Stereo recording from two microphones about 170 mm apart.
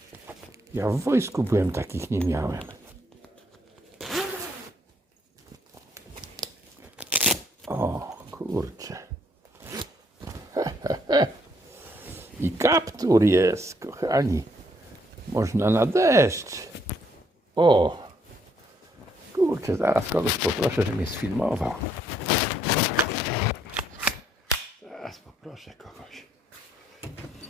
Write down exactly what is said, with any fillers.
Ja w wojsku byłem, takich nie miałem. O, kurczę. I kaptur jest, kochani. Można na deszcz. O, kurczę, zaraz kogoś poproszę, że mnie sfilmował. Zaraz poproszę kogoś.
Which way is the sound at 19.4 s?
15° right (ahead or behind).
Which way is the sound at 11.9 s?
10° right (ahead or behind).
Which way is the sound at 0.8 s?
15° right (ahead or behind).